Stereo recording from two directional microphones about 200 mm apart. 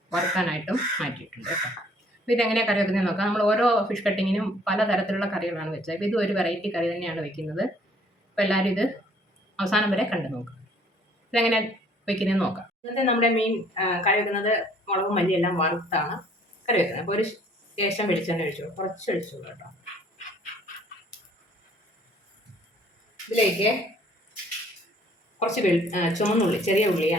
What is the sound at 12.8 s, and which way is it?
A woman's voice, 30° left (ahead or behind).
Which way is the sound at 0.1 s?
Centre (ahead or behind).